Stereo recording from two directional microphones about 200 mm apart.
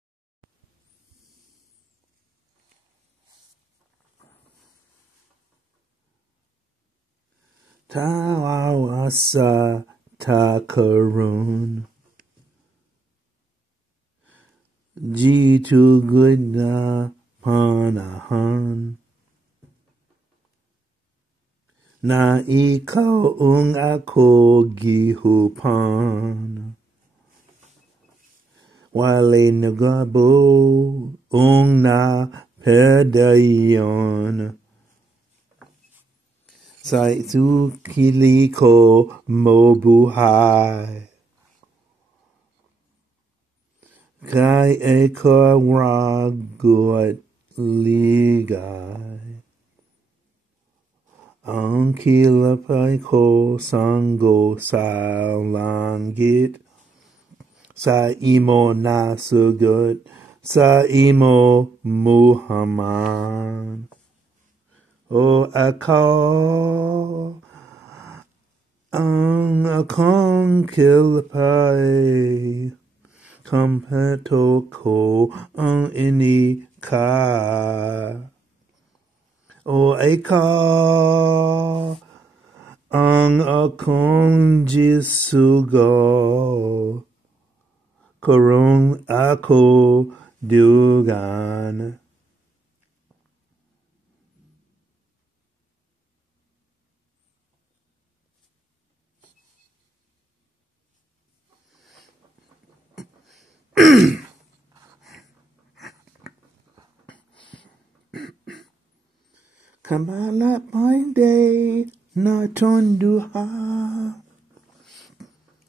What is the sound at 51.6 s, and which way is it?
Mantra, 5° right (ahead or behind).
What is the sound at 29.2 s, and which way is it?
Mantra, 15° right (ahead or behind).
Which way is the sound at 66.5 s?
10° right (ahead or behind).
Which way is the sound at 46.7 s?
10° right (ahead or behind).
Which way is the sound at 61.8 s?
10° right (ahead or behind).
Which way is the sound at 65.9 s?
10° right (ahead or behind).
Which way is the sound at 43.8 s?
10° right (ahead or behind).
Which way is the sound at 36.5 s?
Centre (ahead or behind).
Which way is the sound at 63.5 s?
10° left (ahead or behind).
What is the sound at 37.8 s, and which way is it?
Mantra, 10° right (ahead or behind).